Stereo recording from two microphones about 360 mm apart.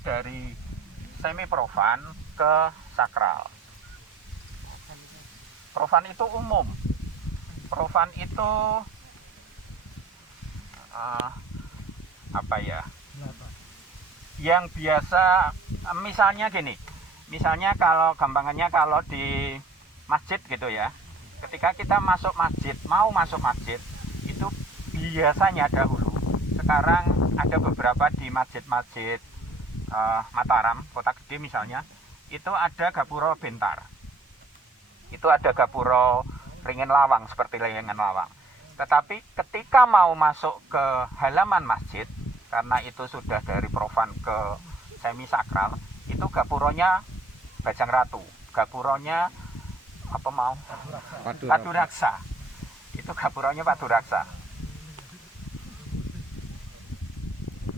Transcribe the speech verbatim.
dari semi profan ke sakral. Profan itu umum. Profan itu uh, apa ya? Yang biasa, misalnya gini, misalnya kalau gampangannya kalau di masjid gitu ya, ketika kita masuk masjid, mau masuk masjid itu biasanya dahulu, sekarang ada beberapa di masjid-masjid uh, Mataram, kota gede misalnya, itu ada gapura bentar, itu ada gapura ringin lawang seperti ringin lawang. Tetapi ketika mau masuk ke halaman masjid, karena itu sudah dari profan ke semi sakral, itu gapuronya Bajang Ratu, gapuronya apa mau? Paduraksa. Itu gapuronya Paduraksa.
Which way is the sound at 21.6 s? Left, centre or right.
Centre.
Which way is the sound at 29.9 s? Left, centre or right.
Centre.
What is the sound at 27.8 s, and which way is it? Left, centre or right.
Speech, centre.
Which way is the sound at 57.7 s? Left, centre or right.
Left.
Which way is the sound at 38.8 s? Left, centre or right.
Centre.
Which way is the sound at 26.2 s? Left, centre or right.
Left.